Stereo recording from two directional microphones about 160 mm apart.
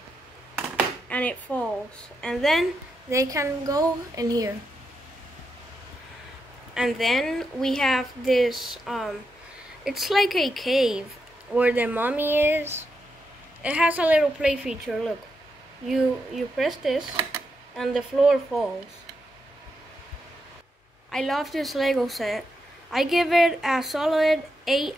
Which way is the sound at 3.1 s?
20° right (ahead or behind).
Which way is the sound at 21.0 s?
Centre (ahead or behind).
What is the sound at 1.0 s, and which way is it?
Speech, 10° left (ahead or behind).